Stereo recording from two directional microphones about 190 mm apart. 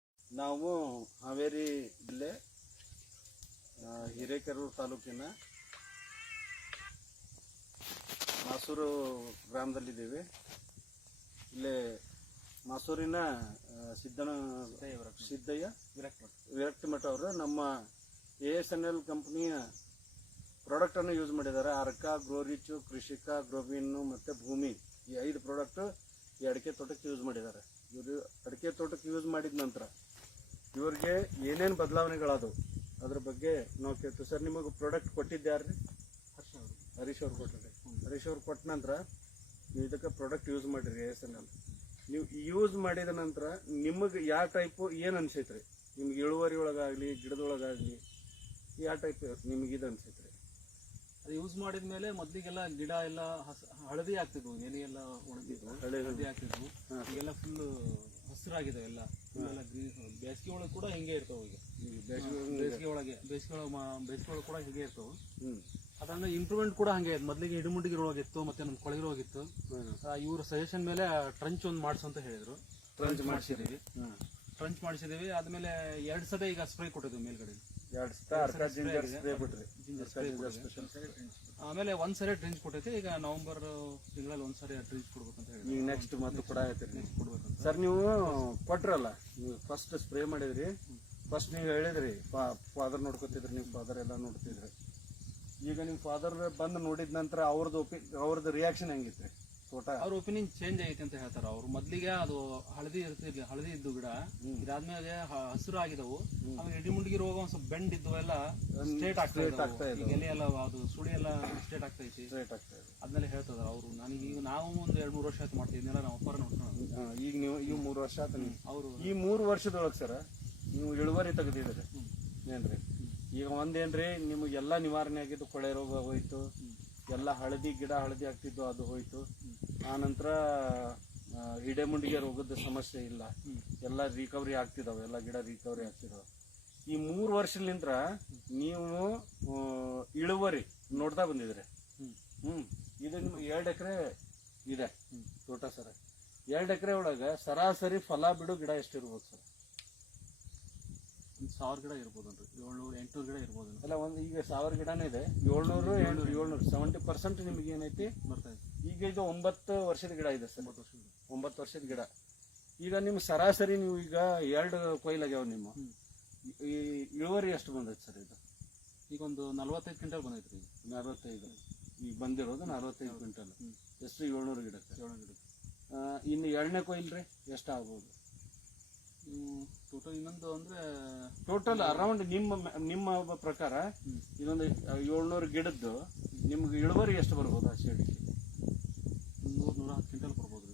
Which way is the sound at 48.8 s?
10° left (ahead or behind).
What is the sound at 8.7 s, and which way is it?
Speech, 5° left (ahead or behind).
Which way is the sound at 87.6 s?
10° left (ahead or behind).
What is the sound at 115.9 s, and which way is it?
Speech, 15° right (ahead or behind).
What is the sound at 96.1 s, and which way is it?
Speech, 15° left (ahead or behind).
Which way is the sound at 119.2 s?
15° left (ahead or behind).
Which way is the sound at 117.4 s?
20° left (ahead or behind).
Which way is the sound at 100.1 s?
10° right (ahead or behind).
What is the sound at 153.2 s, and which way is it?
Speech, 20° right (ahead or behind).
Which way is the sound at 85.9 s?
15° left (ahead or behind).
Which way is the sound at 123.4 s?
15° left (ahead or behind).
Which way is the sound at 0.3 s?
5° left (ahead or behind).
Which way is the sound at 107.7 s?
15° right (ahead or behind).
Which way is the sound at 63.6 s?
20° right (ahead or behind).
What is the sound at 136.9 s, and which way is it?
Speech, 15° left (ahead or behind).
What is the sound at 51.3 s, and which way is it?
Speech, 15° right (ahead or behind).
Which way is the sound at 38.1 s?
15° left (ahead or behind).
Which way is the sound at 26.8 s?
10° left (ahead or behind).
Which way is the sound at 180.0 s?
10° right (ahead or behind).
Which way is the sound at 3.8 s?
10° left (ahead or behind).